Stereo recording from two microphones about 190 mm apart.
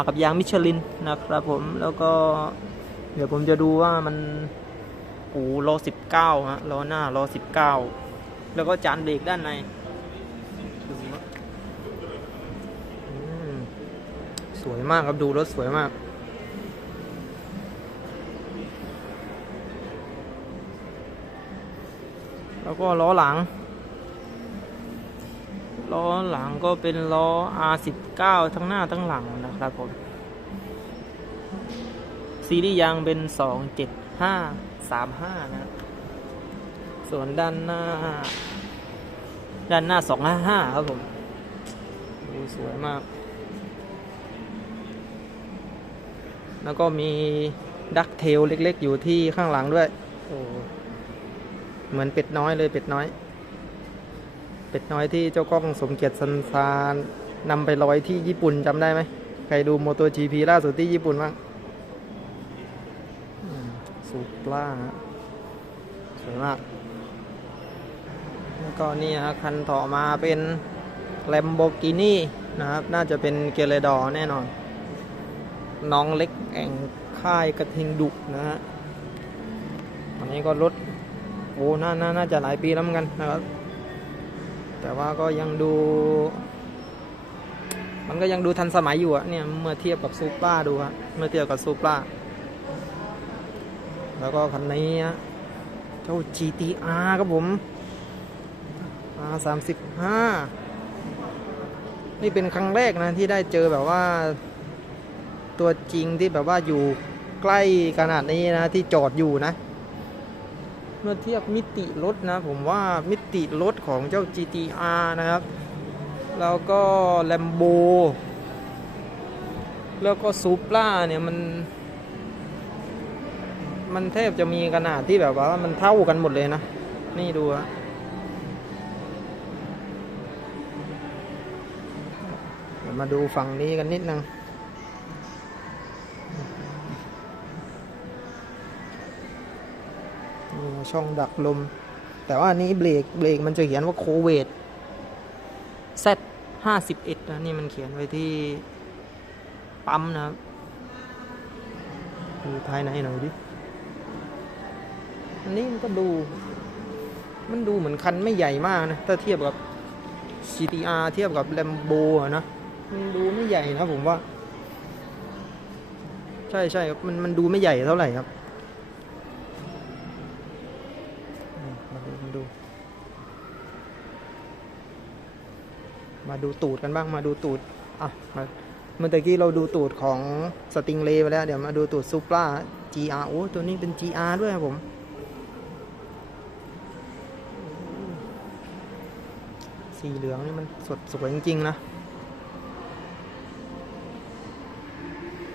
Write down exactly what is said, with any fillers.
กับยางมิชลินนะครับผมแล้วก็เดี๋ยวผมจะดูว่ามันโอ้ล้อสิบเก้าฮะล้อหน้าล้อสิบเก้าแล้วก็จานเบรกด้านในสวยมากครับดูรถสวยมากแล้วก็ล้อหลังล้อหลังก็เป็นล้อ อาร์ สิบเก้า ทั้งหน้าทั้งหลังนะครับผมซีรีส์ยางเป็นสองเจ็ดห้าสามห้านะส่วนด้านหน้าด้านหน้าสองห้าห้าครับผมดูสวยมากแล้วก็มีดักเทลเล็กๆอยู่ที่ข้างหลังด้วยโอ้เหมือนเป็ดน้อยเลยเป็ดน้อยเป็ดน้อยที่เจ้ากล้องสมเกียรติซันซานนำไปลอยที่ญี่ปุ่นจำได้ไหมใครดูโมโต จี พี ล่าสุดที่ญี่ปุ่นบ้างสูปล่าสวยมากแล้วก็นี่ฮะคันต่อมาเป็น Lamborghini นะครับน่าจะเป็นเกเรดอร์แน่นอนน้องเล็กแอ่งค่ายกระทิงดุนะฮะอันนี้ก็รถโอ้น่าน่าจะหลายปีแล้วเหมือนกันนะครับแต่ว่าก็ยังดูมันก็ยังดูทันสมัยอยู่อะเนี่ยเมื่อเทียบกับซูปราดูฮะเมื่อเทียบกับซูปราแล้วก็คันนี้เจ้า จี ที อาร์ ครับผม อาร์ สามสิบห้า นี่เป็นครั้งแรกนะที่ได้เจอแบบว่าตัวจริงที่แบบว่าอยู่ใกล้ขนาดนี้นะที่จอดอยู่นะเมื่อเทียบมิติรถนะผมว่ามิติรถของเจ้า จี ที อาร์ นะครับแล้วก็ Lambo แล้วก็ Supra เนี่ยมันมันแทบจะมีขนาดที่แบบว่ามันเท่ากันหมดเลยนะนี่ดูฮะเดี๋ยวมาดูฝั่งนี้กันนิดนึงช่องดักลมแต่ว่านี้เบรกเบรกมันจะเขียนว่าโคเวต แซด ห้าสิบเอ็ด นะนี่มันเขียนไว้ที่ปั๊มนะครับดูภายในหน่อยดิอันนี้มันก็ดูมันดูเหมือนคันไม่ใหญ่มากนะถ้าเทียบกับ ซี ที อาร์ เทียบกับ Lambo นะมันดูไม่ใหญ่นะผมว่าใช่ใช่ครับมันมันดูไม่ใหญ่เท่าไหร่ครับมาดูมาดูมาดูตูดกันบ้างมาดูตูดอ่ะมาเมื่อกี้เราดูตูดของสติงเลย์ไปแล้วเดี๋ยวมาดูตูดซูปรา จี อาร์ โอ้ตัวนี้เป็น จี อาร์ ด้วยครับผมสีเหลืองนี่มันสดสวยจริงๆนะ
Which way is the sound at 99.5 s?
5° right (ahead or behind).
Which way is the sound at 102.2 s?
5° right (ahead or behind).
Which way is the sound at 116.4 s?
5° left (ahead or behind).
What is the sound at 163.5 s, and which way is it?
Speech, 25° right (ahead or behind).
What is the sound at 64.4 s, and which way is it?
A man's voice, 10° left (ahead or behind).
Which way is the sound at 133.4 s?
10° right (ahead or behind).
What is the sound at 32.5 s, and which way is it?
Speech, centre (ahead or behind).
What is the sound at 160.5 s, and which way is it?
Speech, 5° left (ahead or behind).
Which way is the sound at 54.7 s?
Centre (ahead or behind).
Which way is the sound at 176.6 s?
5° right (ahead or behind).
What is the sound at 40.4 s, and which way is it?
Mantra, 20° right (ahead or behind).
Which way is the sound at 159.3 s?
5° left (ahead or behind).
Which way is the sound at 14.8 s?
Centre (ahead or behind).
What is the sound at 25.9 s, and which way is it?
Speech, centre (ahead or behind).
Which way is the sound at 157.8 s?
Centre (ahead or behind).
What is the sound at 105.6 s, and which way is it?
Speech, centre (ahead or behind).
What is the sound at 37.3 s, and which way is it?
Mantra, 10° right (ahead or behind).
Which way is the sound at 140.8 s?
20° right (ahead or behind).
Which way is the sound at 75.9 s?
5° right (ahead or behind).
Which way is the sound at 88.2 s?
5° right (ahead or behind).